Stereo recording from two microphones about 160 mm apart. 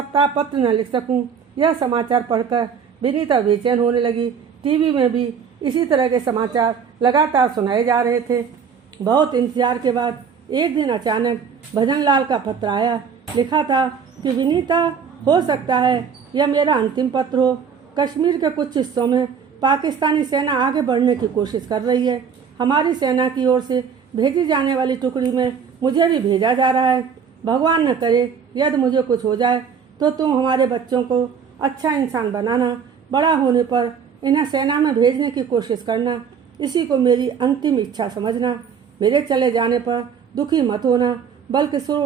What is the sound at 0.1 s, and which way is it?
A woman's voice, 35° right (ahead or behind).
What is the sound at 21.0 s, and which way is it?
A woman's voice, 25° right (ahead or behind).